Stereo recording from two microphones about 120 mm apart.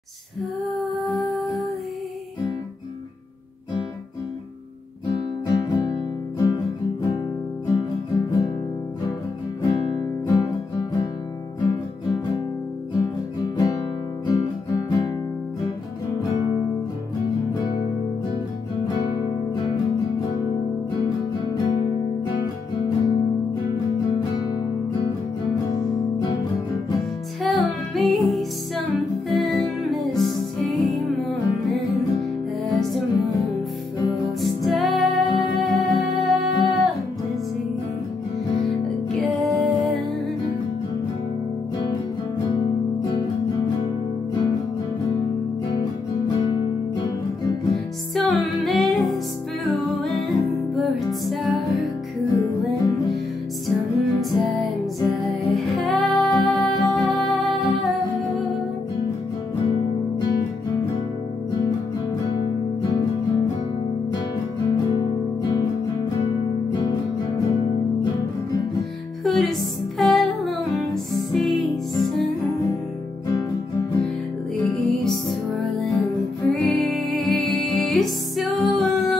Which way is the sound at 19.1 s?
35° left (ahead or behind).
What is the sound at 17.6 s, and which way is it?
Music, 35° left (ahead or behind).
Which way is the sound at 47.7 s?
Centre (ahead or behind).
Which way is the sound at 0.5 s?
Centre (ahead or behind).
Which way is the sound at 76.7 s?
5° left (ahead or behind).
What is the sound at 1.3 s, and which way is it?
Humming, centre (ahead or behind).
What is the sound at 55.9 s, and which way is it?
Music, centre (ahead or behind).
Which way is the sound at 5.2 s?
35° left (ahead or behind).